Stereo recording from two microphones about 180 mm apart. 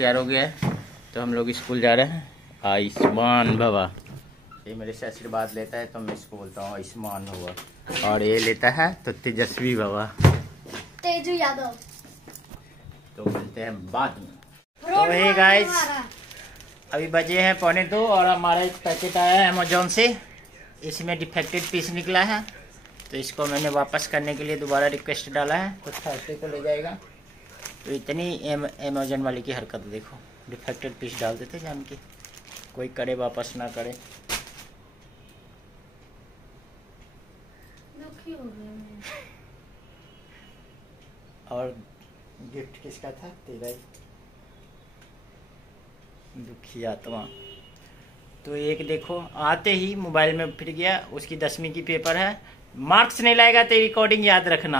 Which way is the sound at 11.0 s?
15° right (ahead or behind).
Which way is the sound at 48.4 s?
20° left (ahead or behind).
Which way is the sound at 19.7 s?
5° right (ahead or behind).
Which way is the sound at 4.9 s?
Centre (ahead or behind).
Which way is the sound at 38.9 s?
Centre (ahead or behind).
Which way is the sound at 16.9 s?
10° left (ahead or behind).